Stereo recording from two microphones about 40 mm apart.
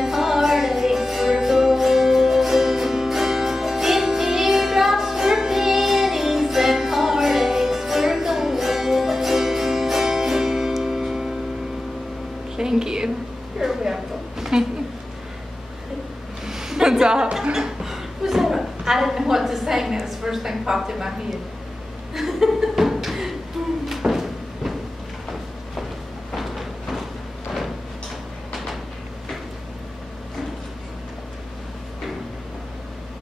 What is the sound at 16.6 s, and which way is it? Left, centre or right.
A woman's voice, centre.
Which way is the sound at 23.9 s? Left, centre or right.
Centre.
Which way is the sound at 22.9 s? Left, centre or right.
Centre.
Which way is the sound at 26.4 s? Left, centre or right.
Centre.